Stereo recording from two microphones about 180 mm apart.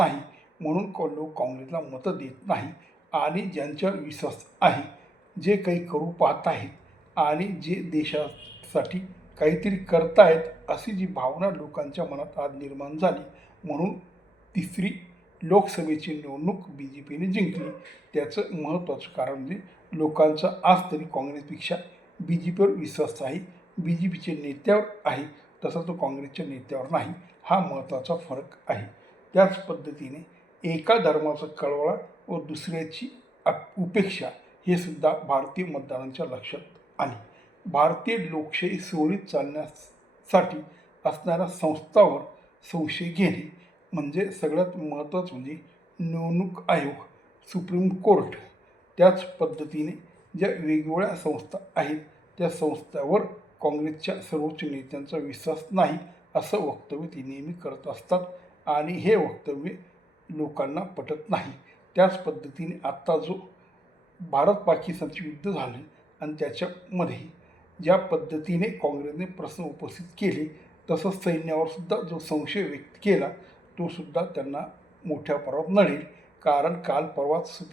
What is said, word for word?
नाही, म्हणून लोक काँग्रेसला मतं देत नाही आणि ज्यांच्यावर विश्वास आहे, जे काही करू पाहत आहेत आणि जे देशासाठी काहीतरी करतायत अशी जी भावना लोकांच्या मनात आज निर्माण झाली, म्हणून तिसरी लोकसभेची निवडणूक बी जे पीने जिंकली. त्याचं महत्त्वाचं कारण म्हणजे लोकांचा आज तरी काँग्रेसपेक्षा बी जे पीवर विश्वास आहे, बी जे पीच्या नेत्यावर आहे, तसा तो काँग्रेसच्या नेत्यावर नाही. हा महत्त्वाचा फरक आहे. त्याच पद्धतीने एका धर्माचा कळवळा व दुसऱ्याची उपेक्षा हे सुद्धा भारतीय मतदारांच्या लक्षात आले. भारतीय लोकशाही सुरळीत चालण्यासाठी असणाऱ्या संस्थांवर संशय घेणे म्हणजे सगळ्यात महत्त्वाचं म्हणजे निवडणूक आयोग, सुप्रीम कोर्ट, त्याच पद्धतीने ज्या वेगवेगळ्या संस्था आहेत त्या संस्थांवर काँग्रेसच्या सर्वोच्च नेत्यांचा विश्वास नाही असं वक्तव्य ते नेहमी करत असतात आणि हे वक्तव्य लोकांना पटत नाही. त्याच पद्धतीने आत्ता जो भारत पाकिस्तानचे युद्ध झाले आणि त्याच्यामध्ये ज्या पद्धतीने काँग्रेसने प्रश्न उपस्थित केले, तसंच सैन्यावरसुद्धा जो संशय व्यक्त केला तो सुद्धा त्यांना मोठ्या प्रमाणात नडेल. कारण काल परवाच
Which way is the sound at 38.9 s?
5° left (ahead or behind).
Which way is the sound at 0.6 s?
Centre (ahead or behind).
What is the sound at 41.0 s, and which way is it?
Speech, centre (ahead or behind).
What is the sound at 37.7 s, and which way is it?
Speech, 5° left (ahead or behind).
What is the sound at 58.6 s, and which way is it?
A man's voice, centre (ahead or behind).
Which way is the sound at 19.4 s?
5° left (ahead or behind).